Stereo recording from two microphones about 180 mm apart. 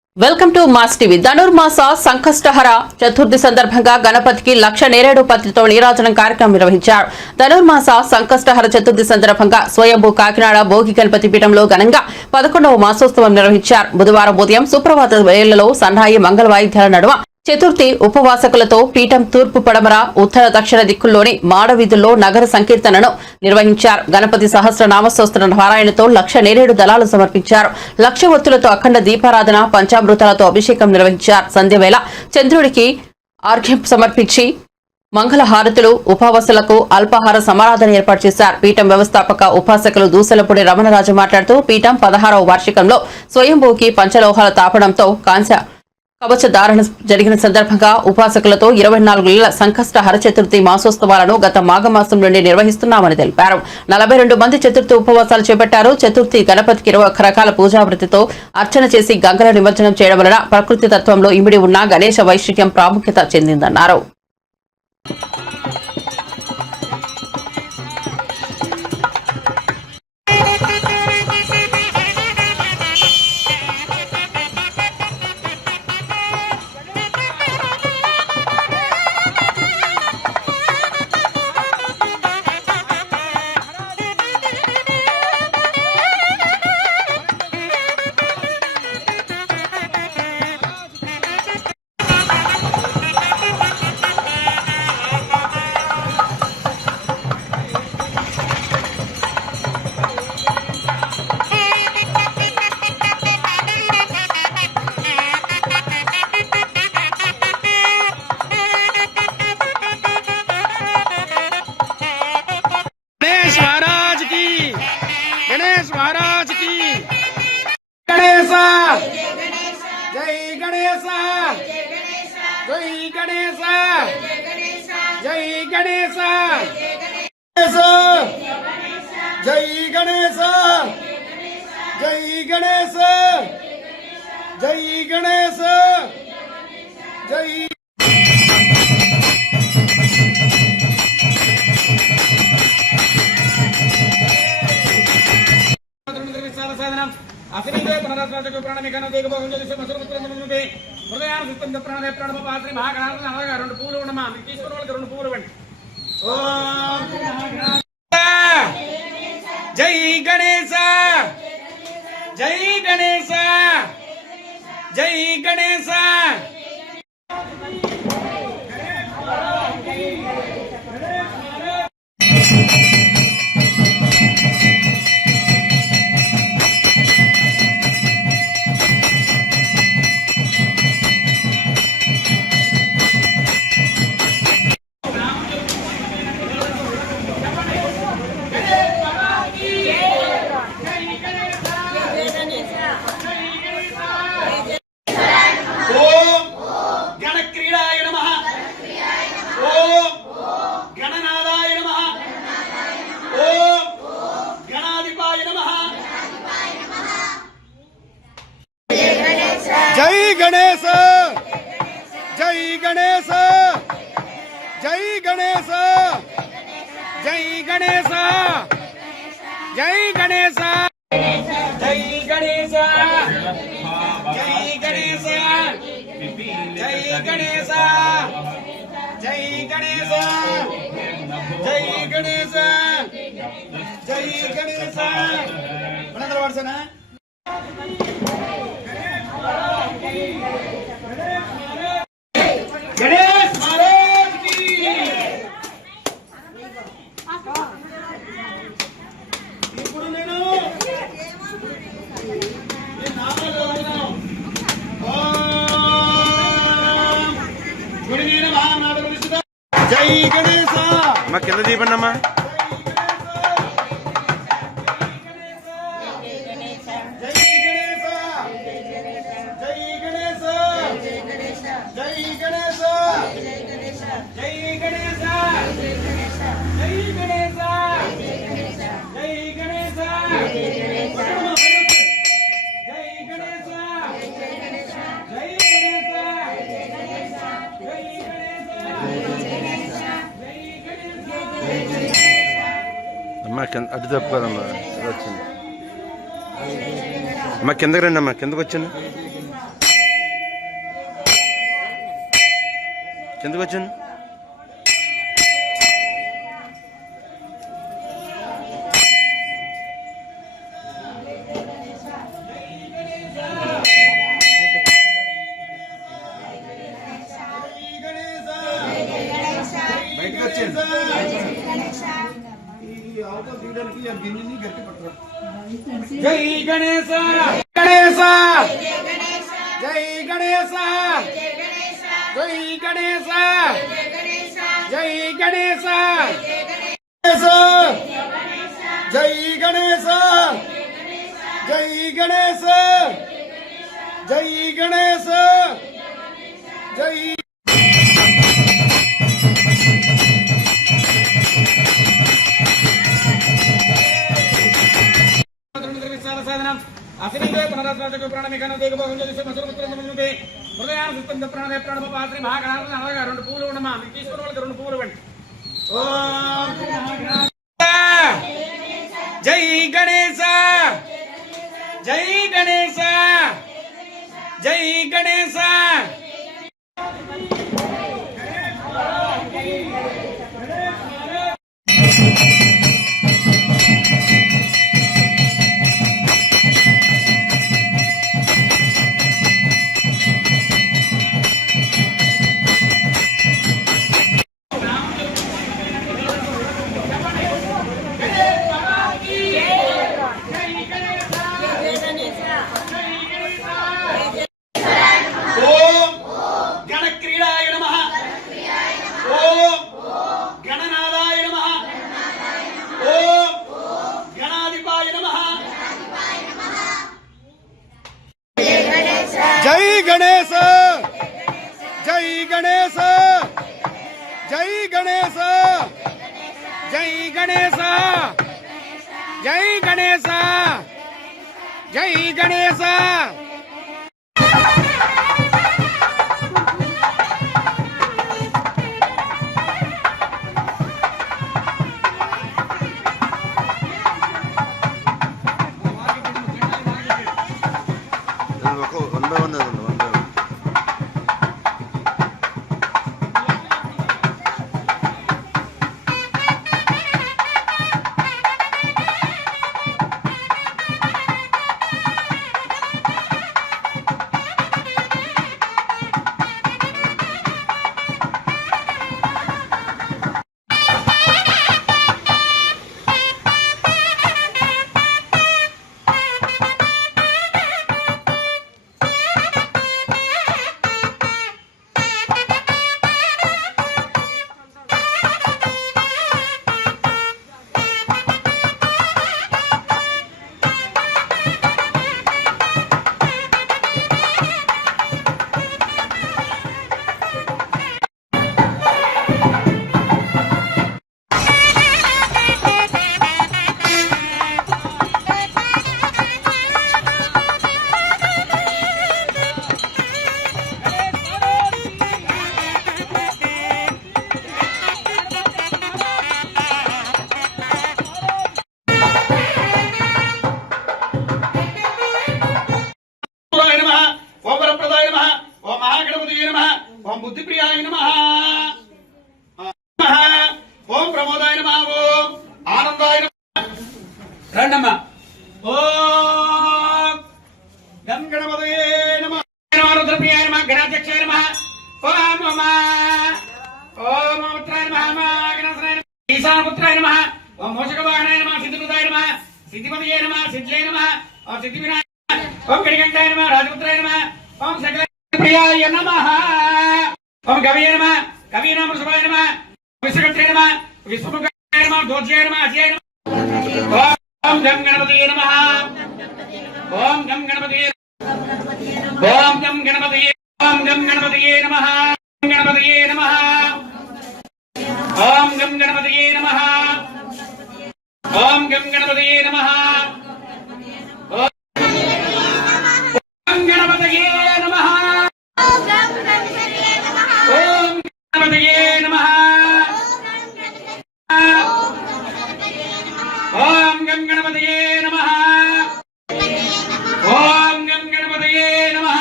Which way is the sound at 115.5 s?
5° right (ahead or behind).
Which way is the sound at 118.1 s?
Centre (ahead or behind).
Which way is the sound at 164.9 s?
10° right (ahead or behind).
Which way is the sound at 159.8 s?
5° right (ahead or behind).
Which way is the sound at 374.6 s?
10° right (ahead or behind).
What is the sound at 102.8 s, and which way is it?
Music, 45° right (ahead or behind).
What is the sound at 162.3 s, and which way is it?
Speech, centre (ahead or behind).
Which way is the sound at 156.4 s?
10° left (ahead or behind).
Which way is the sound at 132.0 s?
15° left (ahead or behind).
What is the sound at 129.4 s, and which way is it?
Speech, 10° left (ahead or behind).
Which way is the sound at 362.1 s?
10° left (ahead or behind).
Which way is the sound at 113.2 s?
10° right (ahead or behind).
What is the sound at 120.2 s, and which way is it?
Music, centre (ahead or behind).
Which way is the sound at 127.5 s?
10° left (ahead or behind).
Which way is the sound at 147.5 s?
10° left (ahead or behind).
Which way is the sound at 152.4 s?
10° left (ahead or behind).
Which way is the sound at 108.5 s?
65° right (ahead or behind).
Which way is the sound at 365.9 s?
10° left (ahead or behind).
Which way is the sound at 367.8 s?
5° right (ahead or behind).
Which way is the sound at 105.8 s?
55° right (ahead or behind).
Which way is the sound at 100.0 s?
Centre (ahead or behind).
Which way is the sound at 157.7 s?
5° right (ahead or behind).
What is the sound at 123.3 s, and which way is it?
Music, centre (ahead or behind).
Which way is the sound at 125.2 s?
Centre (ahead or behind).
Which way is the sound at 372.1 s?
Centre (ahead or behind).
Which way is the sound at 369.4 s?
5° right (ahead or behind).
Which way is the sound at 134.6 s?
10° left (ahead or behind).